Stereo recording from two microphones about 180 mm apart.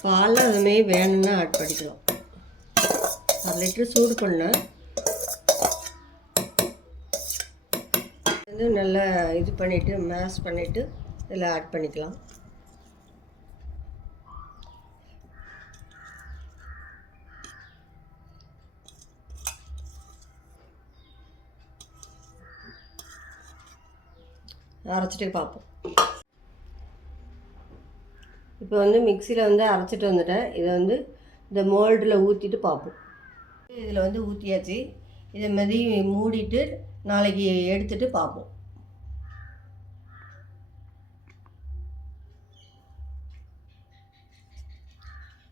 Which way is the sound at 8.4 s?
65° right (ahead or behind).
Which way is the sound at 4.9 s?
25° right (ahead or behind).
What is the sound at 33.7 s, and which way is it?
A woman's voice, 50° right (ahead or behind).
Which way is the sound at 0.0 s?
70° right (ahead or behind).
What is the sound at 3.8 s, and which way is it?
Dishes, 50° right (ahead or behind).